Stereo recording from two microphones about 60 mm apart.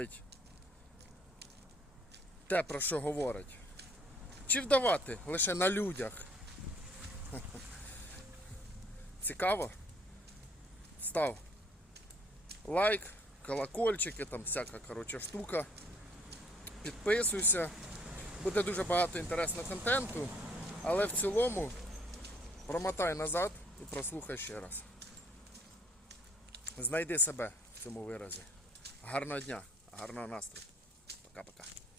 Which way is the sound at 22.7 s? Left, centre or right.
Left.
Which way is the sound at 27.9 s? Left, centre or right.
Centre.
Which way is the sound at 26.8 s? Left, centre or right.
Left.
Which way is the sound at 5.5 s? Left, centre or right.
Left.